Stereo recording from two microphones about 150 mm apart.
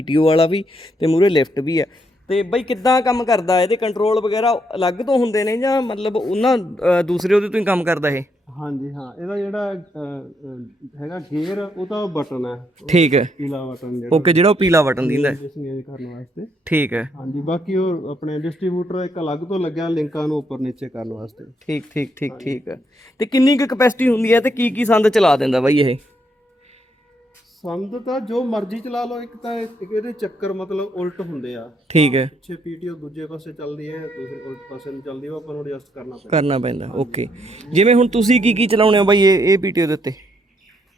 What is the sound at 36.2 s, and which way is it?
Speech, 45° right (ahead or behind).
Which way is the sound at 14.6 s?
20° right (ahead or behind).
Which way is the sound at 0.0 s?
35° left (ahead or behind).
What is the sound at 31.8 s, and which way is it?
Speech, 45° right (ahead or behind).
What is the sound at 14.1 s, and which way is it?
Speech, 45° right (ahead or behind).